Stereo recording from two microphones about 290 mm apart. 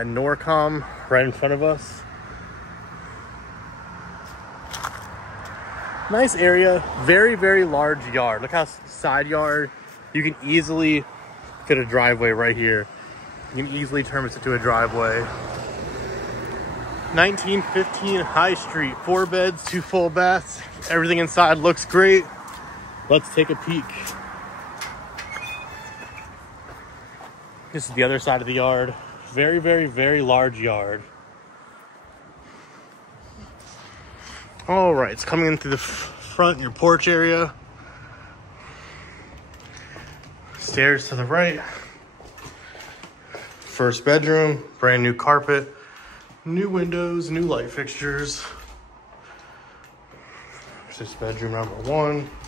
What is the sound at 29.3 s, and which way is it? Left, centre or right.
Speech, left.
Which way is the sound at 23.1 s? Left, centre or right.
Left.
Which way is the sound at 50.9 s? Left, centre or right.
Centre.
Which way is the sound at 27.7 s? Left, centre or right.
Centre.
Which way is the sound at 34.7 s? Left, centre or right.
Centre.